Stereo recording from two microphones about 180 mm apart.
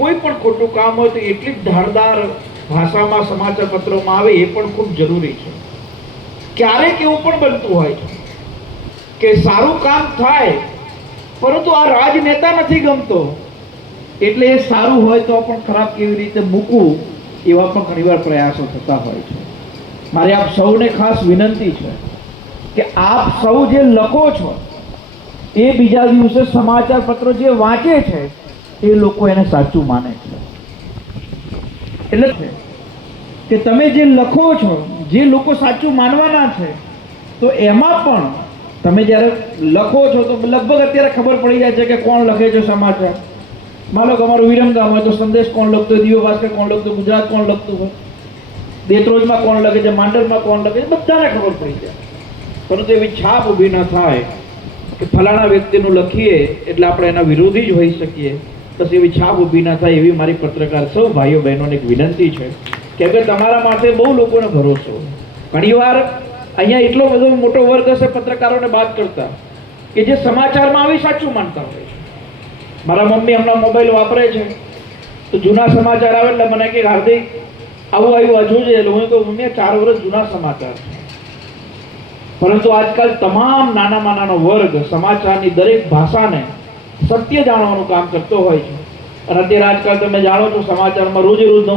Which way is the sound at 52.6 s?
55° left (ahead or behind).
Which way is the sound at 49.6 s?
60° left (ahead or behind).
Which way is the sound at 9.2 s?
50° left (ahead or behind).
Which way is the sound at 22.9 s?
50° left (ahead or behind).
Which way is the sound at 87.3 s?
40° left (ahead or behind).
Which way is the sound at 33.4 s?
60° left (ahead or behind).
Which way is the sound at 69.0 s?
50° left (ahead or behind).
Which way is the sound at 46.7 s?
55° left (ahead or behind).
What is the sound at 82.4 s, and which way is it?
A man's voice, 45° left (ahead or behind).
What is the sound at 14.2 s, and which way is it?
A man's voice, 50° left (ahead or behind).